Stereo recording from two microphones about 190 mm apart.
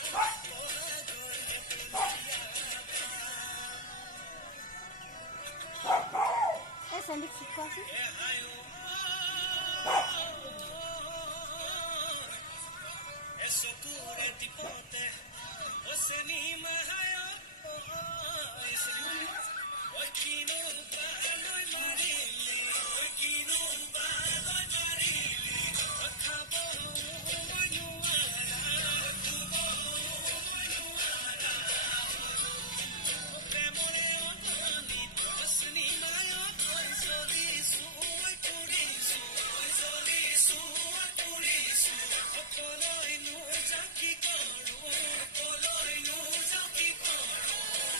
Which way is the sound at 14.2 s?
45° left (ahead or behind).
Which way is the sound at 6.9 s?
40° left (ahead or behind).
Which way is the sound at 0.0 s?
45° left (ahead or behind).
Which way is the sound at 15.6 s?
45° left (ahead or behind).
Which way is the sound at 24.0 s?
40° left (ahead or behind).